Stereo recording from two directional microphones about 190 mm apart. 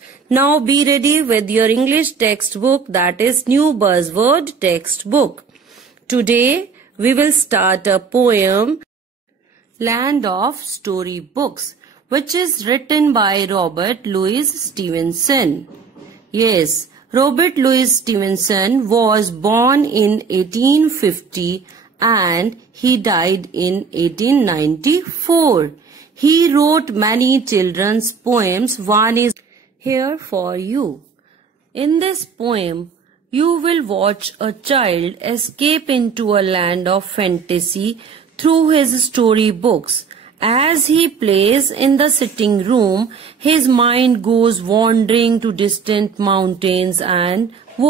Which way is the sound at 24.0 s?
20° right (ahead or behind).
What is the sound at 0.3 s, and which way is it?
A woman's voice, 10° right (ahead or behind).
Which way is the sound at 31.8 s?
30° right (ahead or behind).